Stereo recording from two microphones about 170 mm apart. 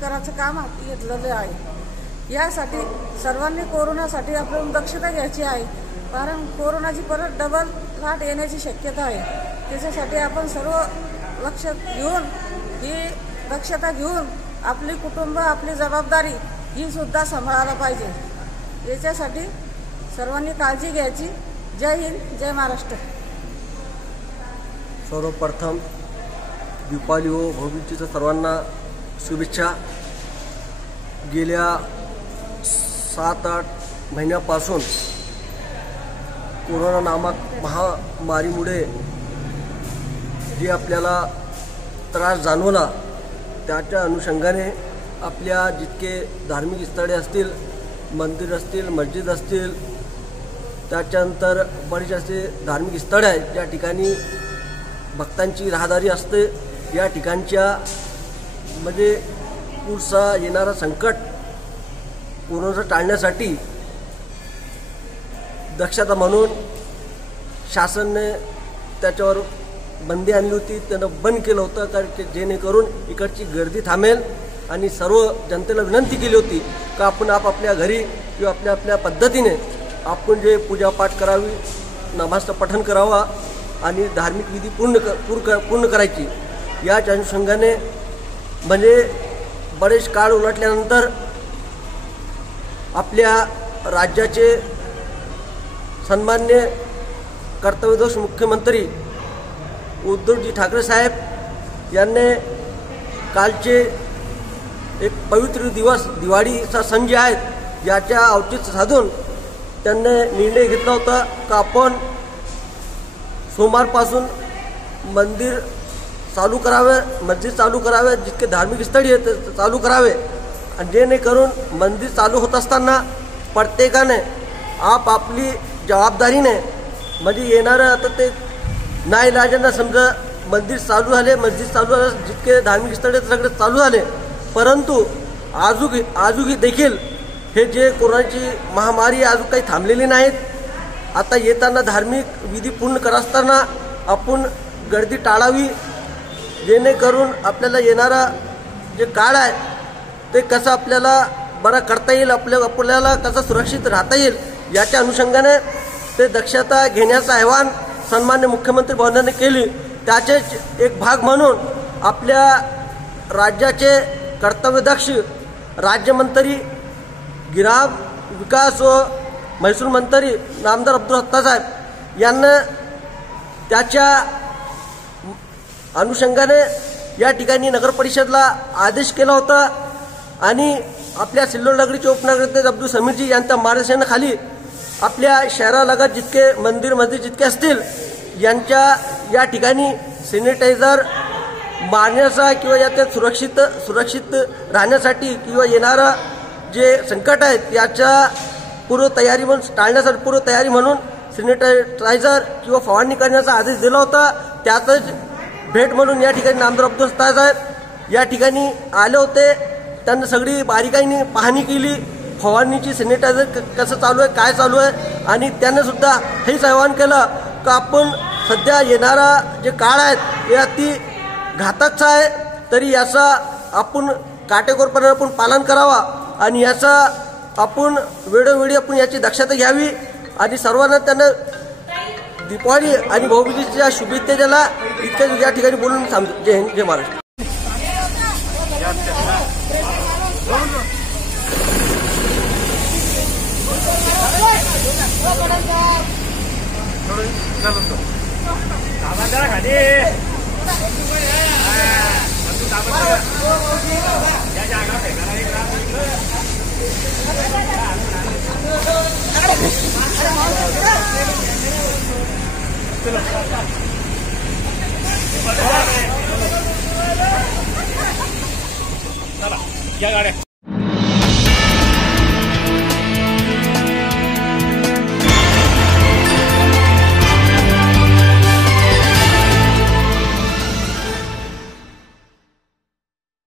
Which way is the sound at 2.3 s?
20° right (ahead or behind).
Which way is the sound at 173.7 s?
10° left (ahead or behind).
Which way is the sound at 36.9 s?
Centre (ahead or behind).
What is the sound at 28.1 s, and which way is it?
Speech, 5° left (ahead or behind).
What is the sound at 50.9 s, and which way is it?
Speech, centre (ahead or behind).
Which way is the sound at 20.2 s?
20° right (ahead or behind).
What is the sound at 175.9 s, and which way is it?
A man's voice, 10° left (ahead or behind).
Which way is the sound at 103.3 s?
Centre (ahead or behind).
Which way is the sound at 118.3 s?
5° left (ahead or behind).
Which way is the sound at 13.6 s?
20° right (ahead or behind).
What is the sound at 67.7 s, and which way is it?
Speech, centre (ahead or behind).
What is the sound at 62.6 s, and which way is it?
Speech, 5° left (ahead or behind).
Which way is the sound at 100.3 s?
Centre (ahead or behind).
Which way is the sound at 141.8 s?
Centre (ahead or behind).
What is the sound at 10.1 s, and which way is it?
A woman's voice, 20° right (ahead or behind).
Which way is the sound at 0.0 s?
15° right (ahead or behind).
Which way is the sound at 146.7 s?
5° left (ahead or behind).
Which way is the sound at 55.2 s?
Centre (ahead or behind).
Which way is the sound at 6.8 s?
15° right (ahead or behind).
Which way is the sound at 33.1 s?
Centre (ahead or behind).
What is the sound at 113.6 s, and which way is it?
A man's voice, centre (ahead or behind).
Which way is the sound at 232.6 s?
Centre (ahead or behind).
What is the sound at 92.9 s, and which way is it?
A man's voice, 5° left (ahead or behind).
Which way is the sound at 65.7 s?
5° left (ahead or behind).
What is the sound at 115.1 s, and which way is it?
A man's voice, 5° left (ahead or behind).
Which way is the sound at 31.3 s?
Centre (ahead or behind).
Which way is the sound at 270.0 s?
50° left (ahead or behind).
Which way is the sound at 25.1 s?
15° left (ahead or behind).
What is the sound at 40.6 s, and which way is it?
Speech, 5° left (ahead or behind).